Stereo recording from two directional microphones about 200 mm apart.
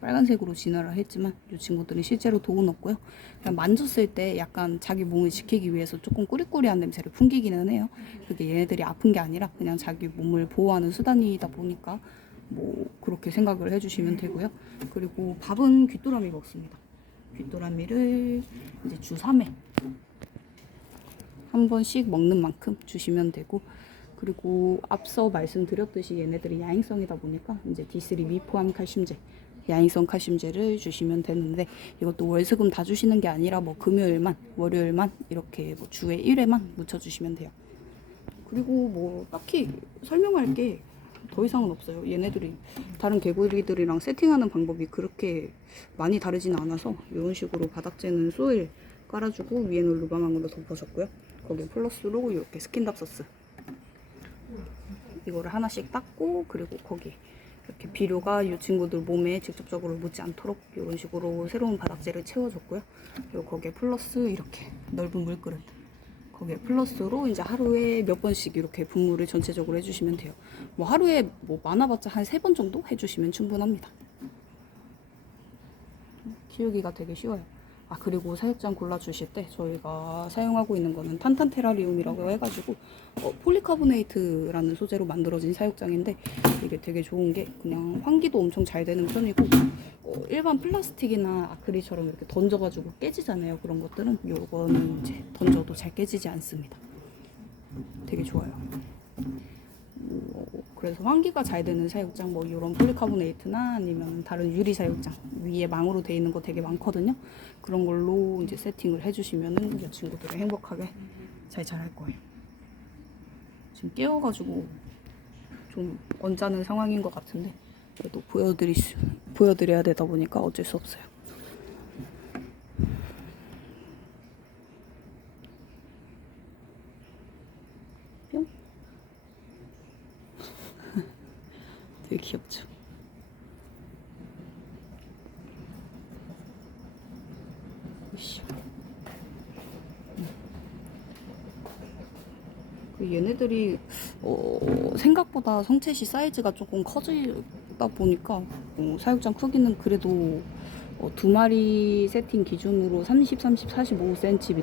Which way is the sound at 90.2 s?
40° left (ahead or behind).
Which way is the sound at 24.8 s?
55° left (ahead or behind).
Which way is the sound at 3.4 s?
55° left (ahead or behind).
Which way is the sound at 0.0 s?
50° left (ahead or behind).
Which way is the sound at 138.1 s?
25° left (ahead or behind).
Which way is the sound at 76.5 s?
20° left (ahead or behind).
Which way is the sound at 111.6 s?
20° right (ahead or behind).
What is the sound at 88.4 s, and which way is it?
Speech, 35° left (ahead or behind).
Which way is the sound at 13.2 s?
50° left (ahead or behind).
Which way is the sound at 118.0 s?
50° left (ahead or behind).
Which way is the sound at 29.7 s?
50° left (ahead or behind).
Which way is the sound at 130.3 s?
30° left (ahead or behind).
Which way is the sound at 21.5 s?
25° left (ahead or behind).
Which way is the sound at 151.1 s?
55° left (ahead or behind).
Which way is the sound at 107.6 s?
45° left (ahead or behind).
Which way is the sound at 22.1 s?
40° left (ahead or behind).